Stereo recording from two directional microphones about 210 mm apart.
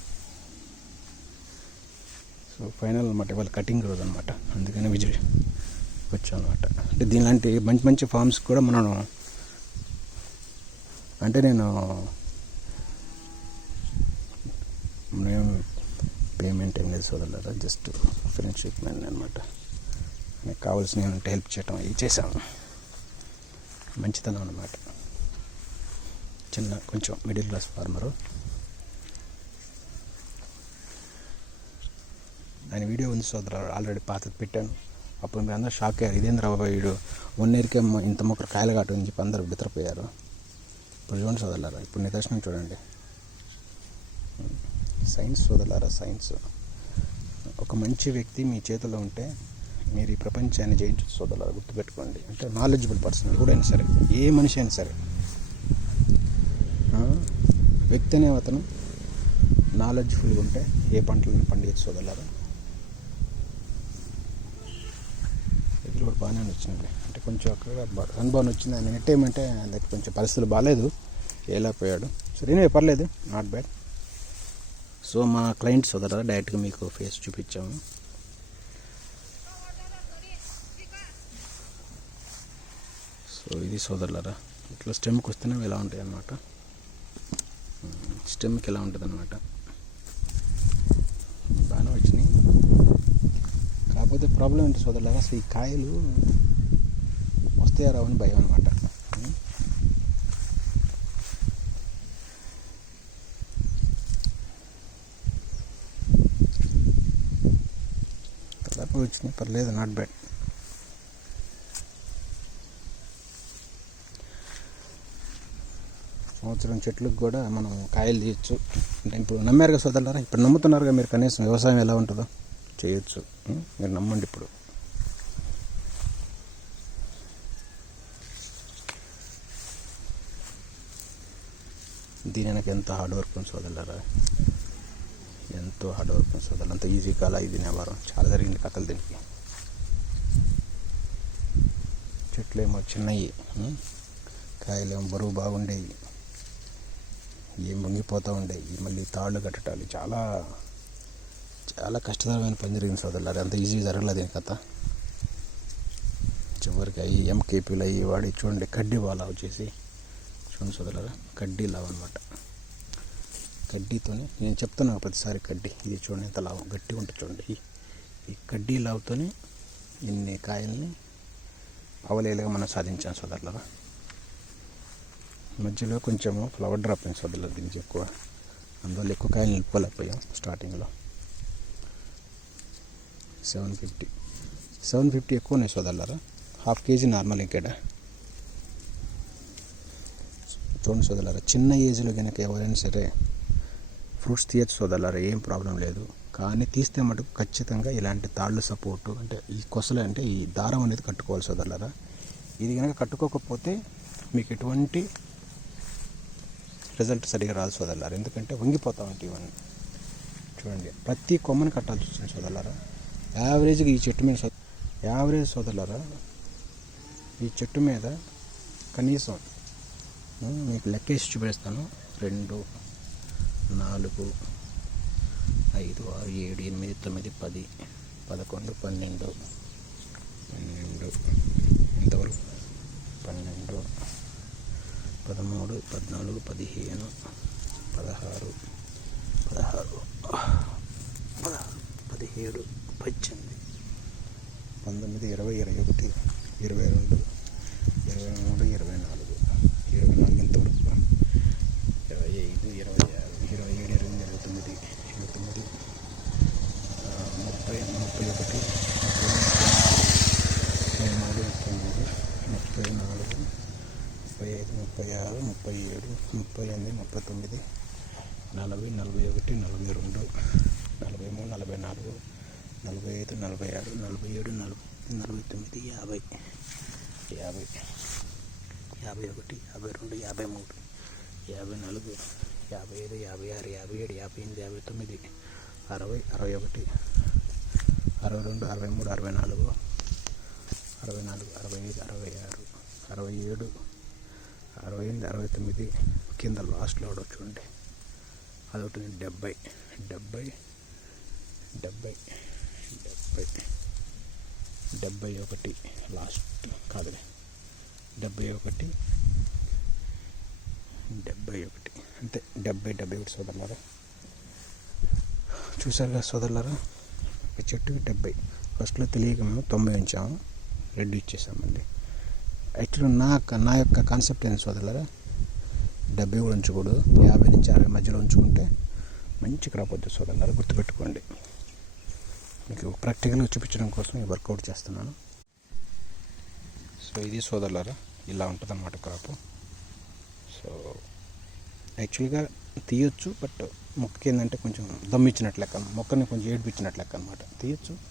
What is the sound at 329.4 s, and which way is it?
Speech, 10° left (ahead or behind).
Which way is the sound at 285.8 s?
10° right (ahead or behind).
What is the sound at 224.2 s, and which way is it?
Speech, 15° left (ahead or behind).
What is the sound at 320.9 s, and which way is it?
Speech, 30° right (ahead or behind).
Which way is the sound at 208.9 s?
Centre (ahead or behind).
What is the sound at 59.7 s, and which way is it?
Speech, 15° right (ahead or behind).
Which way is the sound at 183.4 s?
15° right (ahead or behind).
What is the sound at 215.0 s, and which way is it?
Speech, 10° right (ahead or behind).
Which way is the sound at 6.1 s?
15° right (ahead or behind).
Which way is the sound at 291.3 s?
15° right (ahead or behind).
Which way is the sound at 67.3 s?
10° right (ahead or behind).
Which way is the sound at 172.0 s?
15° right (ahead or behind).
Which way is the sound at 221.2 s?
Centre (ahead or behind).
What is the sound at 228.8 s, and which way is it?
Speech, 15° right (ahead or behind).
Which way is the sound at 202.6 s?
5° left (ahead or behind).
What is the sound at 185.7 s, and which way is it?
Speech, 25° right (ahead or behind).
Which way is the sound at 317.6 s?
15° right (ahead or behind).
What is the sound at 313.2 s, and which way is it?
Speech, 25° left (ahead or behind).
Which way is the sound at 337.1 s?
5° right (ahead or behind).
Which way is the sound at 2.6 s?
10° left (ahead or behind).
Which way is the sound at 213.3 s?
20° right (ahead or behind).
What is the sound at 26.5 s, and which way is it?
Speech, centre (ahead or behind).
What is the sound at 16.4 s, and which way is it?
Speech, 10° right (ahead or behind).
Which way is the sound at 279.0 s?
5° left (ahead or behind).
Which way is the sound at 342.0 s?
5° right (ahead or behind).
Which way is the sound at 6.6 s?
Centre (ahead or behind).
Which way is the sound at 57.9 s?
25° right (ahead or behind).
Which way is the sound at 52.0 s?
10° right (ahead or behind).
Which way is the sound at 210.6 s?
10° right (ahead or behind).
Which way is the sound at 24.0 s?
Centre (ahead or behind).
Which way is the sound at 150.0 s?
10° left (ahead or behind).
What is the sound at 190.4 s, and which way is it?
Speech, 15° right (ahead or behind).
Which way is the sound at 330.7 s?
Centre (ahead or behind).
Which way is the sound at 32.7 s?
Centre (ahead or behind).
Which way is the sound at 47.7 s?
5° right (ahead or behind).